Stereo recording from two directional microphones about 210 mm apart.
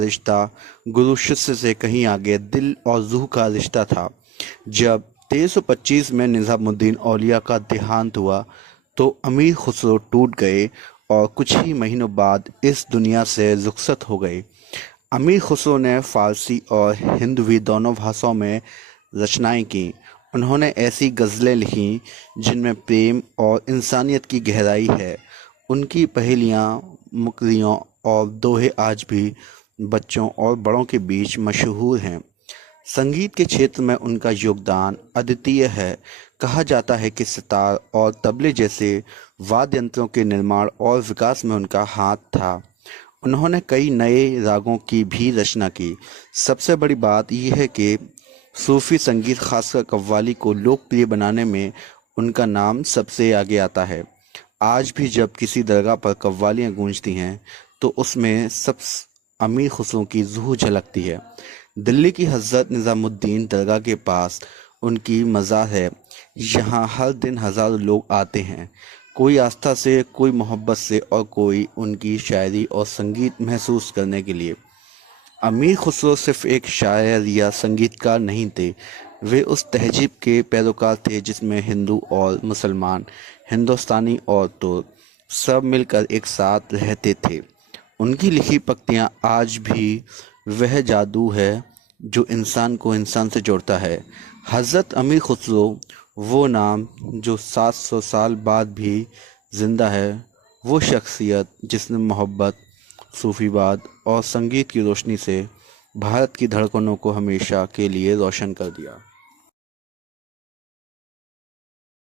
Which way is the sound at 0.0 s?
35° right (ahead or behind).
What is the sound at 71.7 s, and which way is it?
Speech, 25° right (ahead or behind).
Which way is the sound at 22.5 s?
40° right (ahead or behind).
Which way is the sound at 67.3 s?
35° right (ahead or behind).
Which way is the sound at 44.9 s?
35° right (ahead or behind).